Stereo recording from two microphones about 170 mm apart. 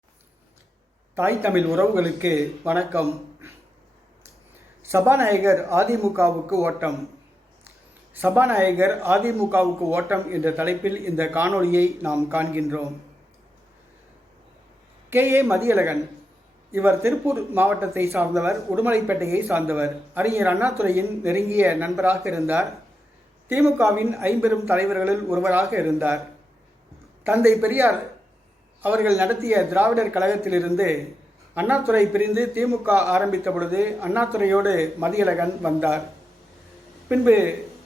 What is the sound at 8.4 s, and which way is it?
Speech, 15° right (ahead or behind).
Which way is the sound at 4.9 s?
15° right (ahead or behind).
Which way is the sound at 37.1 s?
15° right (ahead or behind).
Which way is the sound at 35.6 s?
5° right (ahead or behind).